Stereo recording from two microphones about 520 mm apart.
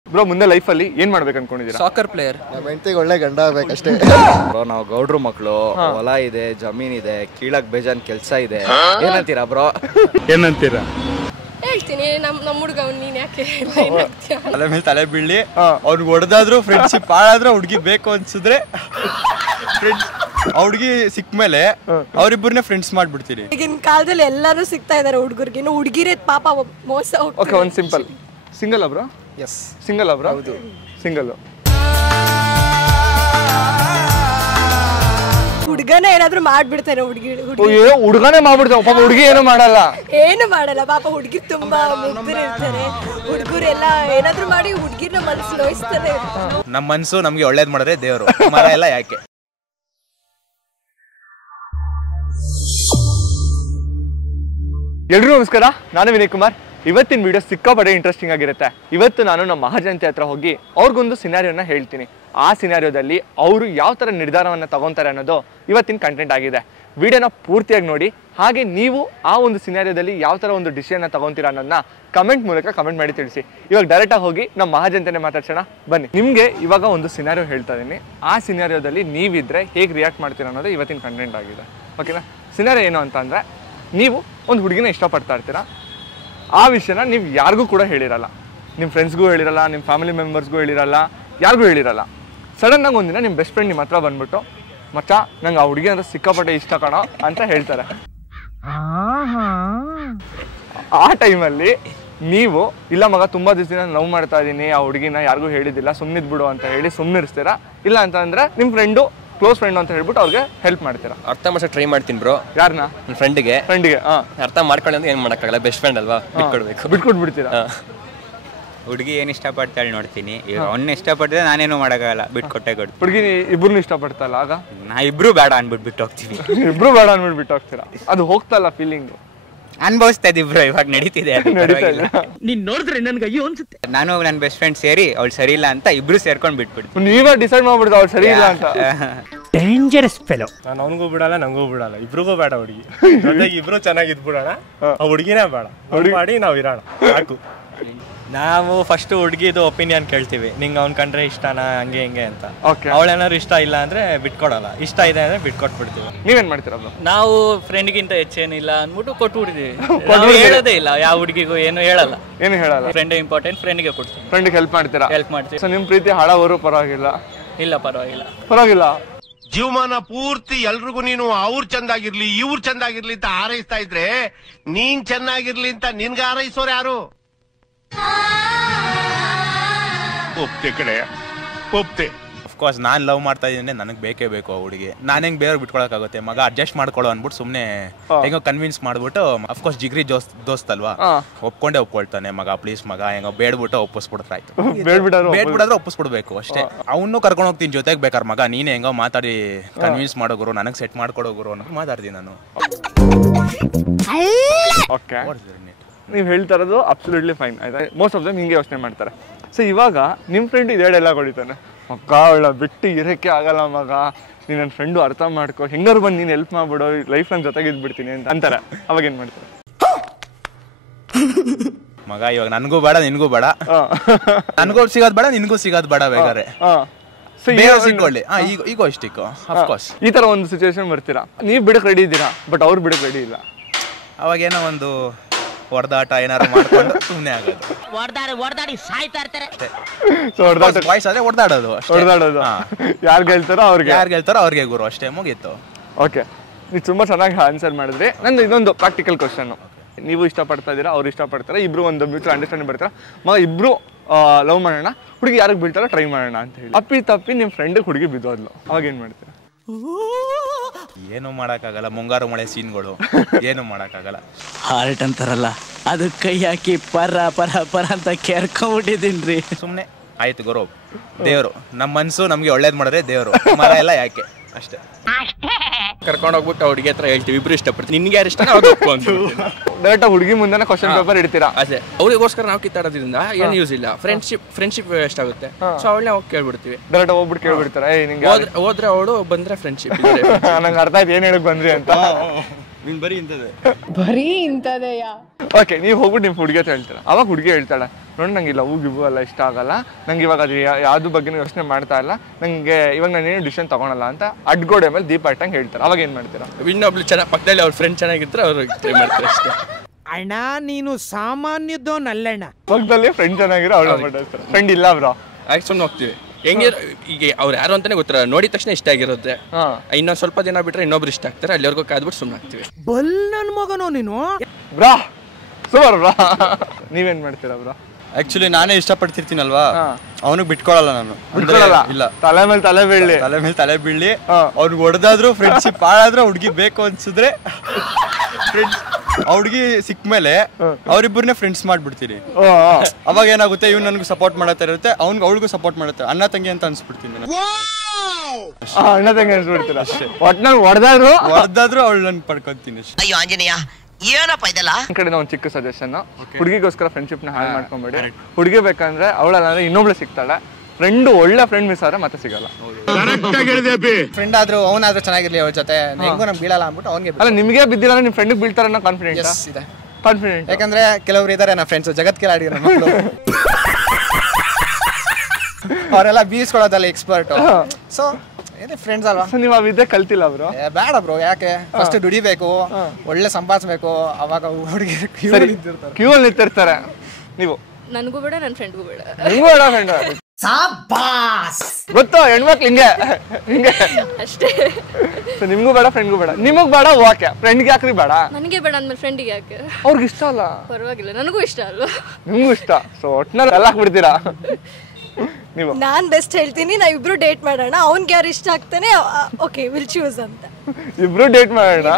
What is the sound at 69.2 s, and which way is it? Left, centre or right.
Speech, centre.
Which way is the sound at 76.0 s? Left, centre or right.
Left.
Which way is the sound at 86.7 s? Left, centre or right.
Left.